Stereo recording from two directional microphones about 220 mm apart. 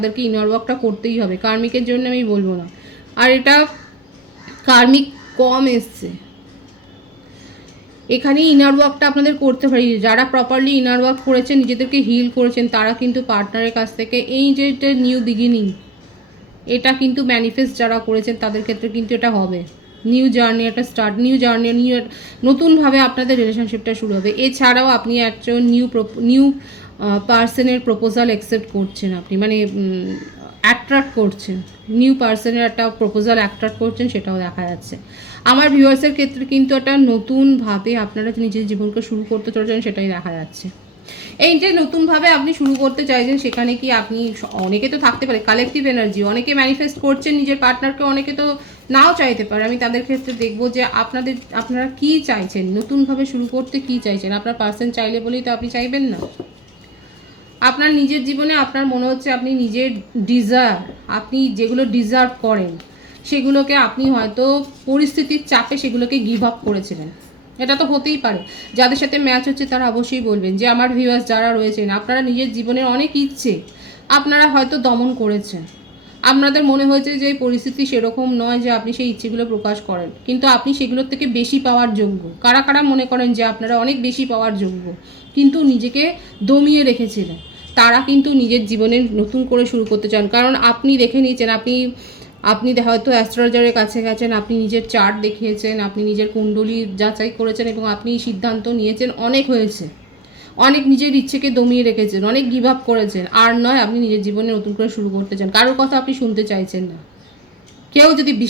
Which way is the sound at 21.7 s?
45° right (ahead or behind).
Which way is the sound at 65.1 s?
50° right (ahead or behind).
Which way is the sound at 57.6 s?
50° right (ahead or behind).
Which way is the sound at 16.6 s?
50° right (ahead or behind).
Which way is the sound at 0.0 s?
45° right (ahead or behind).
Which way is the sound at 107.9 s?
50° right (ahead or behind).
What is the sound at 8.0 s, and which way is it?
A woman's voice, 50° right (ahead or behind).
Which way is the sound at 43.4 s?
50° right (ahead or behind).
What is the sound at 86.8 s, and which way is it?
Speech, 50° right (ahead or behind).